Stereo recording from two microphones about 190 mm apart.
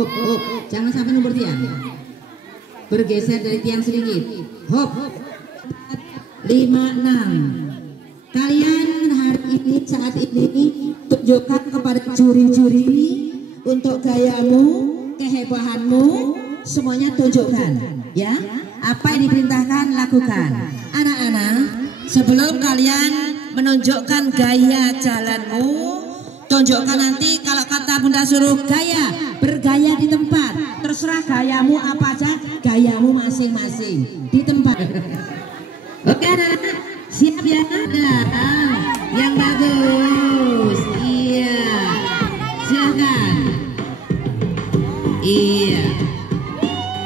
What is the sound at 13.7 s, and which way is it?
A man's voice, 20° left (ahead or behind).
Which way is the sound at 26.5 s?
35° right (ahead or behind).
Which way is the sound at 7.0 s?
45° left (ahead or behind).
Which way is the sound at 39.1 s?
45° left (ahead or behind).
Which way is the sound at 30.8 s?
5° left (ahead or behind).